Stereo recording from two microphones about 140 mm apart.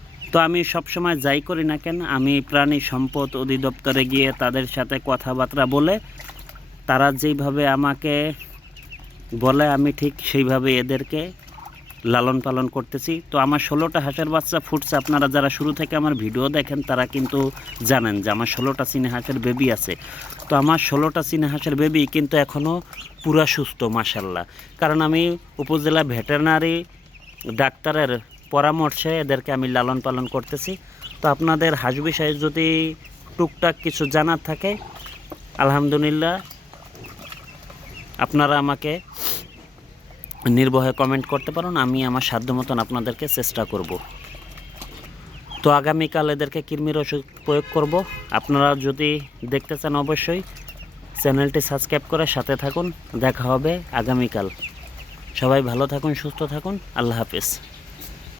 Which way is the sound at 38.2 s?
Centre (ahead or behind).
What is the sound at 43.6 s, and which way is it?
Speech, 15° left (ahead or behind).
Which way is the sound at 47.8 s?
15° left (ahead or behind).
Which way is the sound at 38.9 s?
5° right (ahead or behind).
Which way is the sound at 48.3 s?
5° right (ahead or behind).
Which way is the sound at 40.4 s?
5° right (ahead or behind).